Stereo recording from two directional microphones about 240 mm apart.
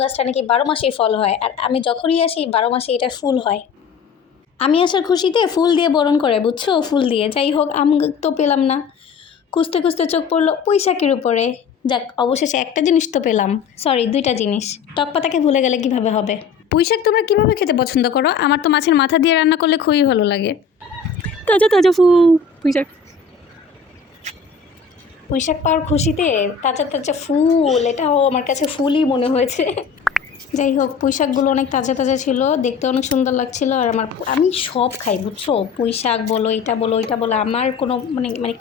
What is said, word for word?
গাছটা নাকি বারো মাসেই ফল হয়, আর আমি যখনই আসি বারো মাসে এটা ফুল হয়। আমি আসার খুশিতে ফুল দিয়ে বরণ করে, বুঝছো, ফুল দিয়ে। যাই হোক, আম তো পেলাম না, খুঁজতে খুঁজতে চোখ পড়লো পুঁইশাকের উপরে। যাক, অবশেষে একটা জিনিস তো পেলাম, সরি দুইটা জিনিস। টক পাতাকে ভুলে গেলে কিভাবে হবে। পুঁইশাক তোমরা কীভাবে খেতে পছন্দ করো? আমার তো মাছের মাথা দিয়ে রান্না করলে খুবই ভালো লাগে। তাজা তাজা ফু পুঁইশাক পুঁইশাক পাওয়ার খুশিতে তাজা তাজা ফুল, এটাও আমার কাছে ফুলই মনে হয়েছে। যাই হোক, পুঁইশাকগুলো অনেক তাজা তাজা ছিল, দেখতে অনেক সুন্দর লাগছিল। আর আমার আমি সব খাই, বুঝছো, পুঁইশাক বলো, এটা বলো, ওইটা বলো, আমার কোনো মানে মানে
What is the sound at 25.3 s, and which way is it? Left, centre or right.
A woman's voice, left.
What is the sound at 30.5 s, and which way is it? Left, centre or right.
A woman's voice, left.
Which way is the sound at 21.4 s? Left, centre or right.
Centre.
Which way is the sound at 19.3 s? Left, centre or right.
Left.